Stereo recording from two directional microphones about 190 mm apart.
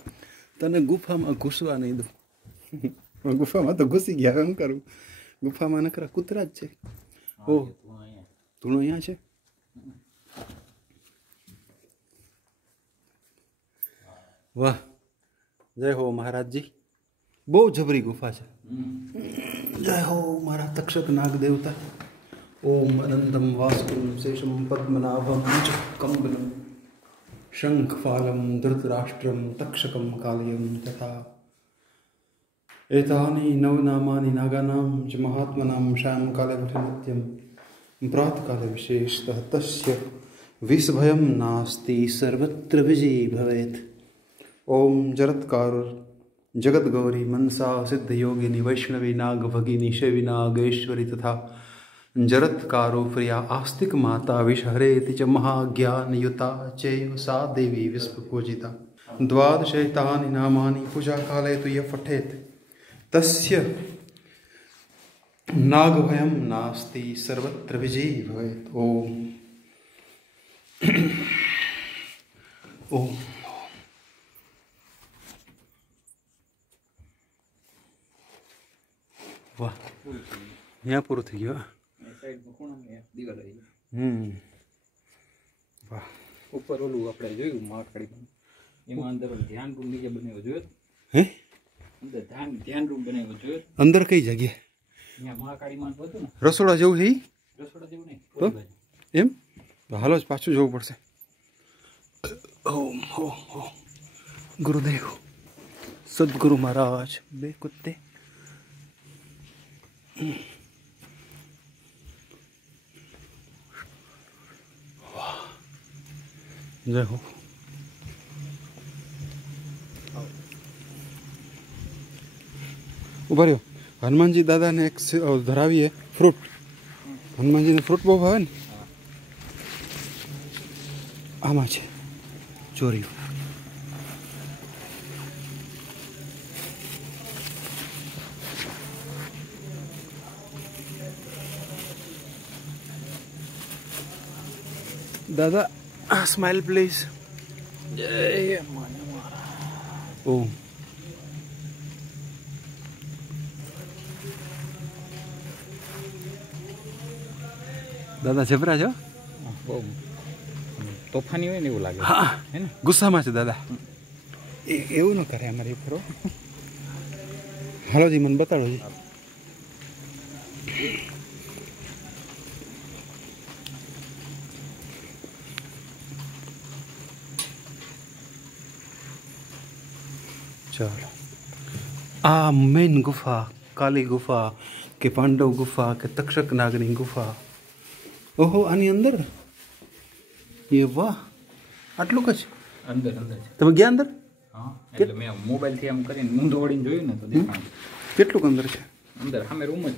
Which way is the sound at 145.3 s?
30° right (ahead or behind).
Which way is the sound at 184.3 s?
30° right (ahead or behind).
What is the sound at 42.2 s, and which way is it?
A man's voice, 60° right (ahead or behind).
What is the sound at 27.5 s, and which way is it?
A man's voice, 50° right (ahead or behind).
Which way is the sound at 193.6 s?
15° right (ahead or behind).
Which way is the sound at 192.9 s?
Centre (ahead or behind).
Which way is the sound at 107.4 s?
10° right (ahead or behind).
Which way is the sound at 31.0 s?
30° right (ahead or behind).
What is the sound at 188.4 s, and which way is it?
Speech, 40° right (ahead or behind).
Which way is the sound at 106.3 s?
25° right (ahead or behind).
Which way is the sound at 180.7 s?
20° right (ahead or behind).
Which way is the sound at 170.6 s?
50° right (ahead or behind).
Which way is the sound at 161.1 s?
20° right (ahead or behind).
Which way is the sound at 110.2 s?
30° right (ahead or behind).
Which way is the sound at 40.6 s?
5° right (ahead or behind).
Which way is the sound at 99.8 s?
30° right (ahead or behind).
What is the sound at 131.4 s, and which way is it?
Speech, 30° right (ahead or behind).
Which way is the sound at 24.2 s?
25° right (ahead or behind).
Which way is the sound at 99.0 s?
30° right (ahead or behind).